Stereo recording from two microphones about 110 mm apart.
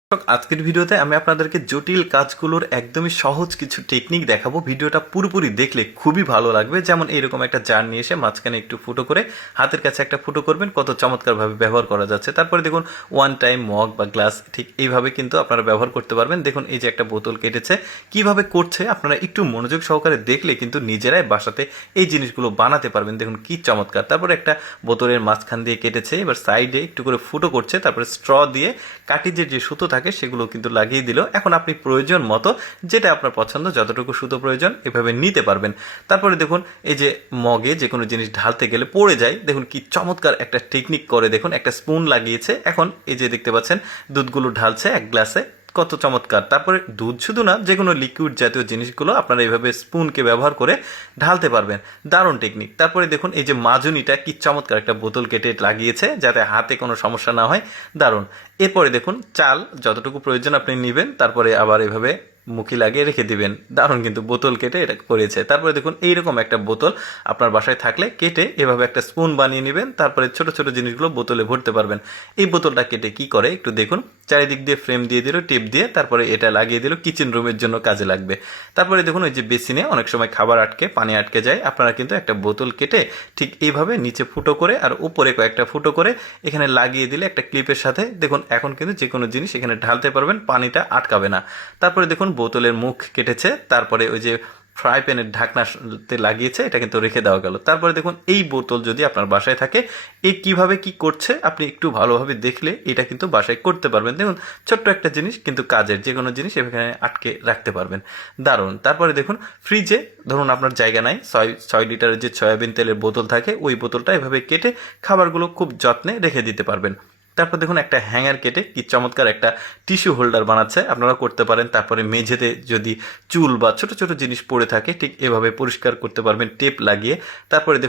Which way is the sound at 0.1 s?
35° right (ahead or behind).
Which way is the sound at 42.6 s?
30° right (ahead or behind).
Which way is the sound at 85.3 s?
30° right (ahead or behind).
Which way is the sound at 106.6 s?
25° right (ahead or behind).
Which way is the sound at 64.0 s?
30° right (ahead or behind).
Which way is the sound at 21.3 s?
25° right (ahead or behind).